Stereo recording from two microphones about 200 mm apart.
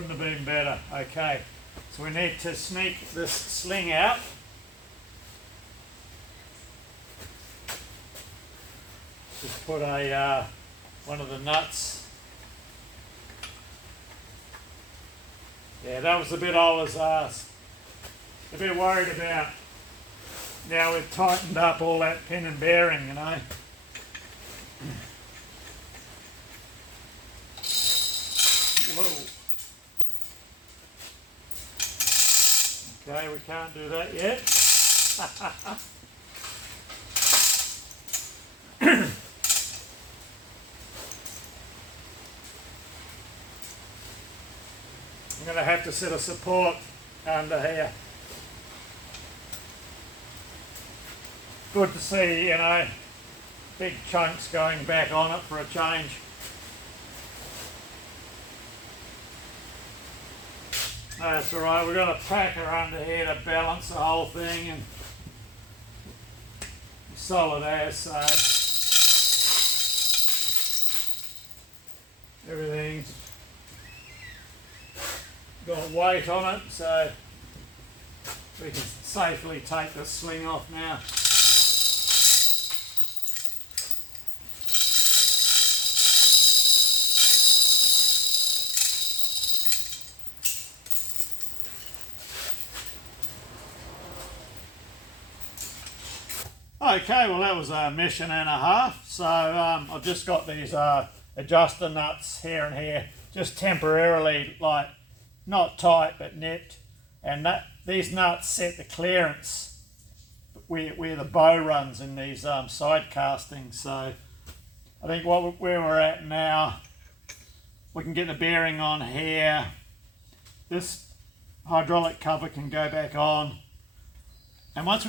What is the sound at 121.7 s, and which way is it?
Speech, 10° left (ahead or behind).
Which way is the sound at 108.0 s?
15° left (ahead or behind).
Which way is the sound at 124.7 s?
5° left (ahead or behind).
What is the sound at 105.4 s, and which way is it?
Speech, 15° left (ahead or behind).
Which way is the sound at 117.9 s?
Centre (ahead or behind).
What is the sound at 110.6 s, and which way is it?
Speech, 15° left (ahead or behind).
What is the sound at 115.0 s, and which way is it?
Speech, 15° left (ahead or behind).